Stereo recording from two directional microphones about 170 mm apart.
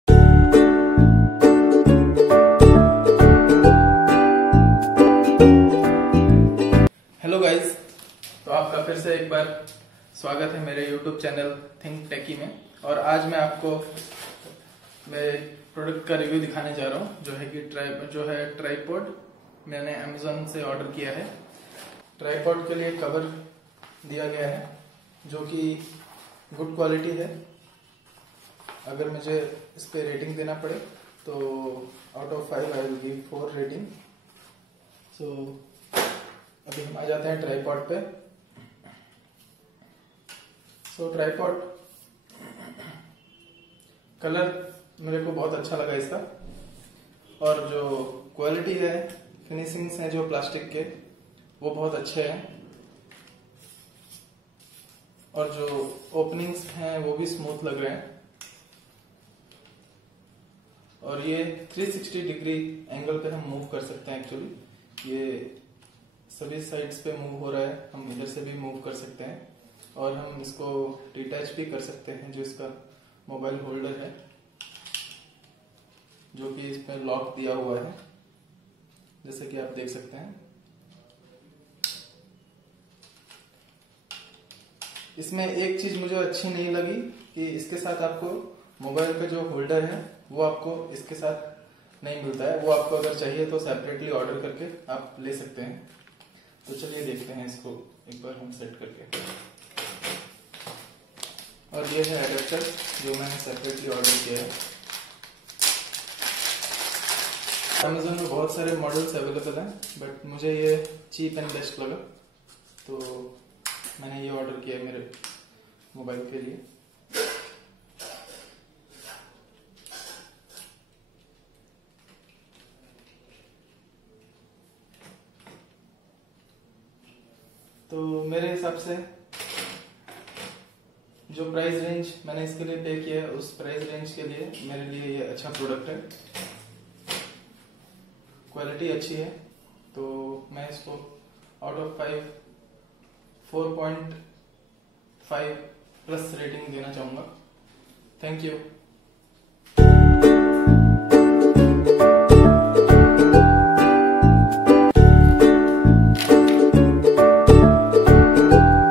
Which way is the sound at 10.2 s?
5° right (ahead or behind).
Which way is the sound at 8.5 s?
15° right (ahead or behind).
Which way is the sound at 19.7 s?
10° right (ahead or behind).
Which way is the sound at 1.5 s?
Centre (ahead or behind).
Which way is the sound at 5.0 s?
5° left (ahead or behind).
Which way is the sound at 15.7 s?
10° right (ahead or behind).